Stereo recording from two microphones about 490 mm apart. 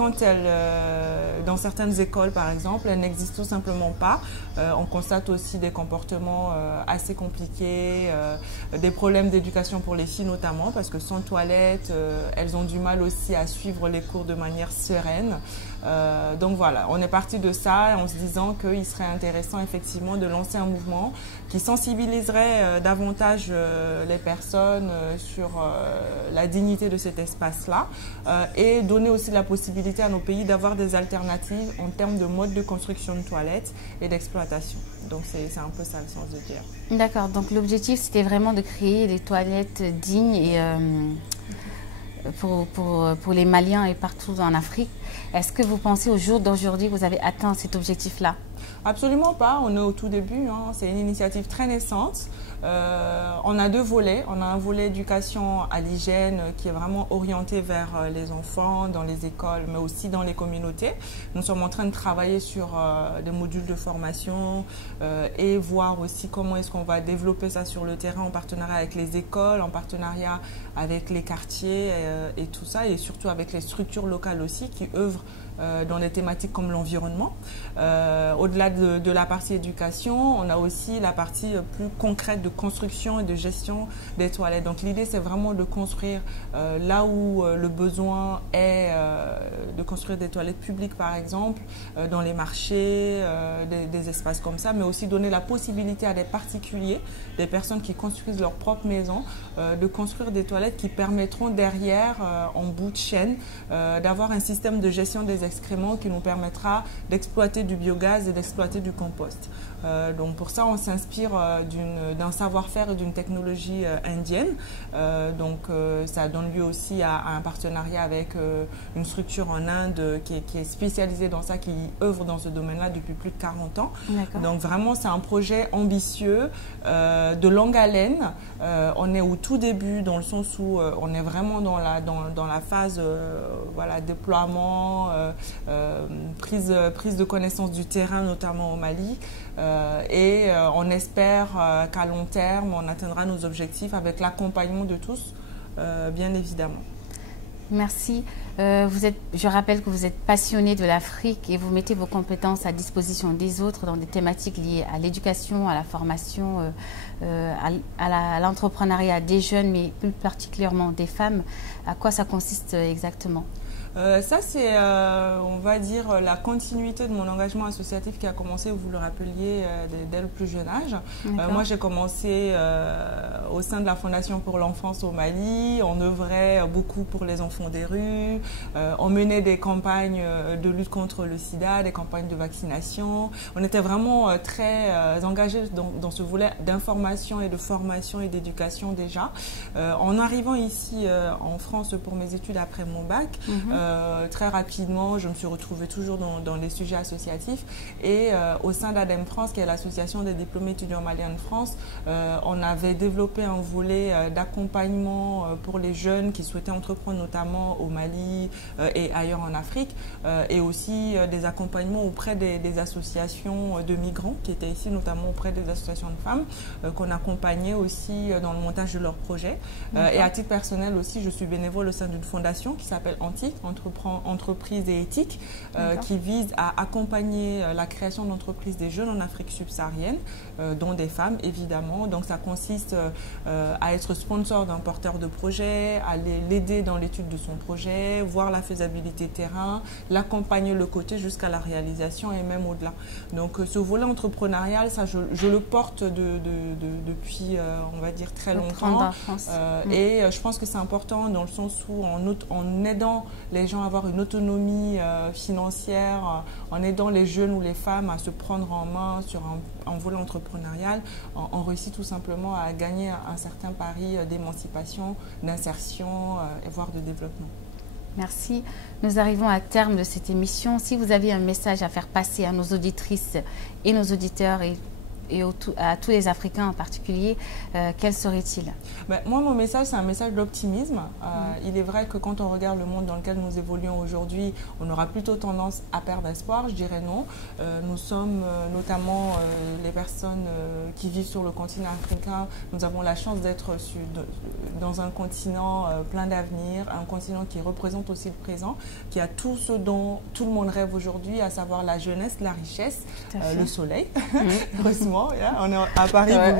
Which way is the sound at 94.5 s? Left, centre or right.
Right.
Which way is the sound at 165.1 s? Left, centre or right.
Right.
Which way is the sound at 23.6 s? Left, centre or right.
Right.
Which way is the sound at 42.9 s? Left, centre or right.
Left.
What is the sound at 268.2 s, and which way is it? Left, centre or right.
A woman's voice, left.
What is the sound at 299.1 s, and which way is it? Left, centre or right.
A woman's voice, right.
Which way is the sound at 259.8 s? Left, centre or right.
Right.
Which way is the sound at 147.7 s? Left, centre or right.
Left.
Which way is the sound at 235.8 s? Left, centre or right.
Right.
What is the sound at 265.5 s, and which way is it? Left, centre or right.
A woman's voice, right.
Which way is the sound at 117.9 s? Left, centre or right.
Right.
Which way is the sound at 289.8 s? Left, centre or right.
Right.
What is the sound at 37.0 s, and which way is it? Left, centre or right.
A woman's voice, left.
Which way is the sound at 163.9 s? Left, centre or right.
Right.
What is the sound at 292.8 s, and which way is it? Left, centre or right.
Speech, right.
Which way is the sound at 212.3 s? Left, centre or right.
Right.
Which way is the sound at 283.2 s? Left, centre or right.
Right.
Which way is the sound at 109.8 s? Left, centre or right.
Right.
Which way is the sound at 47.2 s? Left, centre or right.
Left.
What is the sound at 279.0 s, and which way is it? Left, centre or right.
A woman's voice, right.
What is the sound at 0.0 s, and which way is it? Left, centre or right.
A woman's voice, right.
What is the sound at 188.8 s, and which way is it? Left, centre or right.
A woman's voice, right.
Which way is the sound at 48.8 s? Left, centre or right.
Right.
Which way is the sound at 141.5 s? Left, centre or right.
Right.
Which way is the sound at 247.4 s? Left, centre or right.
Right.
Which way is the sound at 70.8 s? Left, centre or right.
Right.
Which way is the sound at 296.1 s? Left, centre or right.
Right.